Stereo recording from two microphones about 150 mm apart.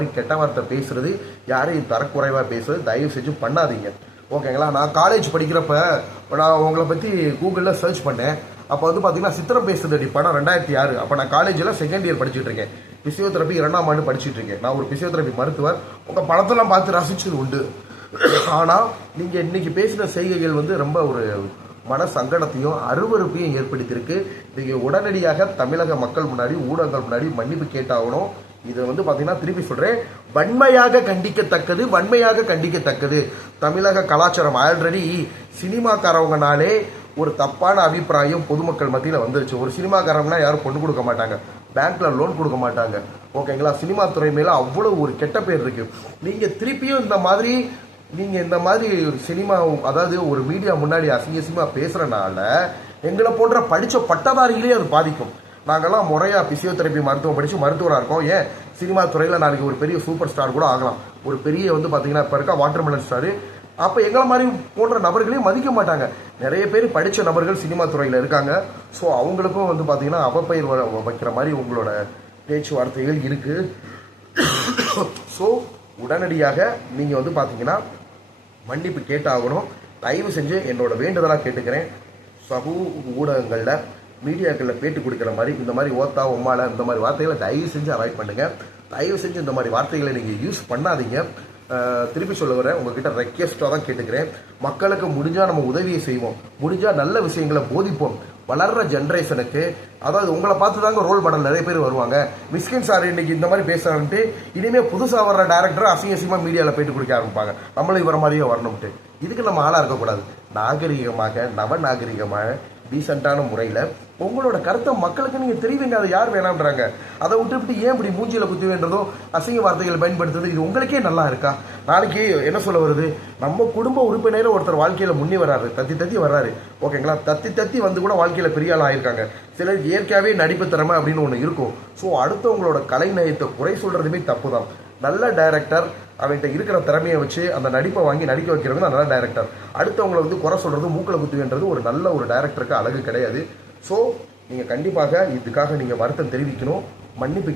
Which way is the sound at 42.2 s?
15° right (ahead or behind).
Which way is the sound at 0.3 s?
10° right (ahead or behind).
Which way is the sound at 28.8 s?
15° right (ahead or behind).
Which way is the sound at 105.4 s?
20° right (ahead or behind).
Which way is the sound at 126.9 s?
15° right (ahead or behind).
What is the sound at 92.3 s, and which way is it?
A man's voice, 15° right (ahead or behind).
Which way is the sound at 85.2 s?
15° right (ahead or behind).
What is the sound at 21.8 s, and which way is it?
A man's voice, 15° right (ahead or behind).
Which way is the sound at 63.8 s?
15° right (ahead or behind).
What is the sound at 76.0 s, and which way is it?
A man's voice, 15° right (ahead or behind).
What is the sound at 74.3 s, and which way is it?
Throat clearing, 10° right (ahead or behind).